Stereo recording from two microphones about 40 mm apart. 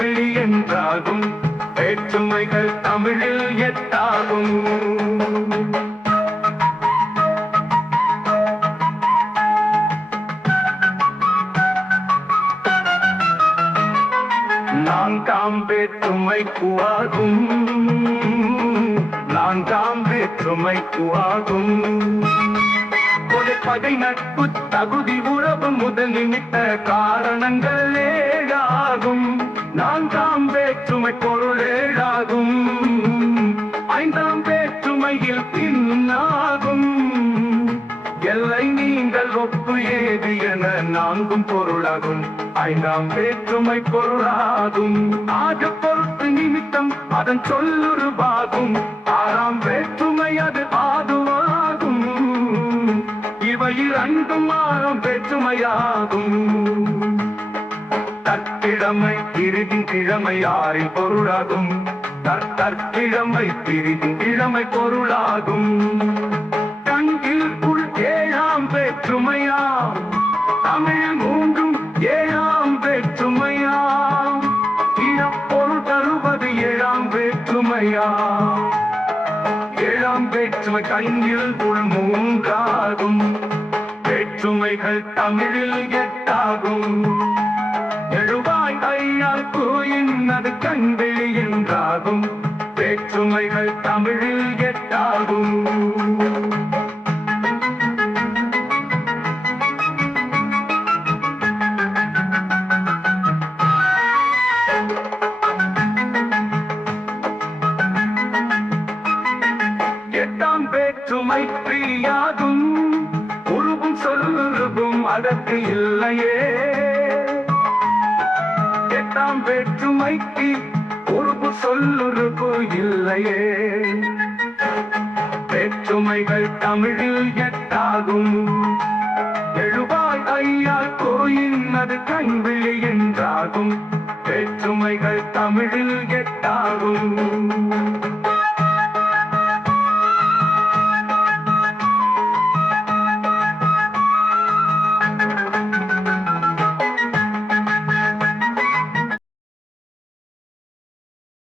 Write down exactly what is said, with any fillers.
வெள்ளி என்றாகும் வேற்றுமைகள் தமிழில் எட்டாகும். நான்காம் வேற்றுமை கூவாகும் நான்காம் வேற்றுமை கூவாகும். பகை நட்பு தகுதி உறவு முதல் நிமித்த காரணங்கள் ஏழாகும். நான்காம் வேற்றுமை பொருள் ஏழாகும். ஐந்தாம் வேற்றுமையில் பின்னாகும். எல்லை நீங்கள் ஒப்பு ஏது என நான்கும் பொருளாகும். ஐந்தாம் வேற்றுமை பொருளாகும். ஆக பொருட்டு நிமித்தம் அதன் சொல்லுருவாகும். ஆறாம் வேற்றுமை அது ஆதுவாகும். இவையில் அன்பும் ஆறாம் வேற்றுமையாகும். தற்கிழமை பிரிதின் கிழமை ஆறில் பொருளாகும். தற்கிழமை பிரிதின் கிழமை பொருளாகும். கண்கில் புல் ஏழாம் வேற்றுமையா தமிழ் மூன்றும் ஏழாம் வேற்றுமையா இனப்பொருள் தருவது ஏழாம் வேற்றுமையா. ஏழாம் வேற்றுமை கண்கில் புல் மூன்றாகும். வேற்றுமைகள் தமிழில் எட்டாகும். எழுவாய் ஐயால் கோயின் அது கண்வெளி என்றாகும். வேற்றுமைகள் தமிழில் எட்டாகும். எட்டாம் வேற்றுமை பிரியாகும். உருவும் சொல்லுவும் அதற்கு இல்லையே. எட்டாம் வேற்றுமைக்கு உருவு சொல்லுருவு இல்லையே. வேற்றுமைகள் தமிழில் எட்டாகும். எழுவாய் ஐயால் கோயின் அது கண்வெளி என்றாகும். வேற்றுமைகள் தமிழில் எட்டாகும்.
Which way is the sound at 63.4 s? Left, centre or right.
Left.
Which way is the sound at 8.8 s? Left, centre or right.
Centre.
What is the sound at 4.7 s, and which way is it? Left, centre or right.
Music, centre.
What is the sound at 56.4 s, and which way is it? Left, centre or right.
Music, left.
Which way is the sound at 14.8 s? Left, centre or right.
Centre.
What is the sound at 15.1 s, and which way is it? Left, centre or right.
Music, centre.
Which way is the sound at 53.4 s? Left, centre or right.
Centre.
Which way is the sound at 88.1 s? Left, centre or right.
Centre.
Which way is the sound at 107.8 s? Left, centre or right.
Centre.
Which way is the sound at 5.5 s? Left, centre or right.
Left.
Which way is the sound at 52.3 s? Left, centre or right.
Left.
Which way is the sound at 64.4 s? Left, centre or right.
Centre.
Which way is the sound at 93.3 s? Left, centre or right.
Centre.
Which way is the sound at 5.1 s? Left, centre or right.
Centre.